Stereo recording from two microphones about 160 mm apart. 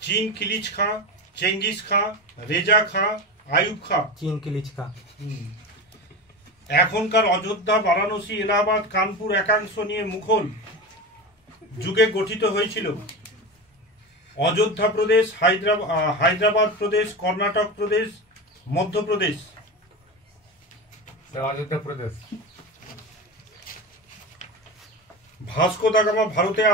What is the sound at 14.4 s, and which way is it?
A man's voice, 90° left.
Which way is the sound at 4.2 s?
Centre (ahead or behind).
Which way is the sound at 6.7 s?
90° left.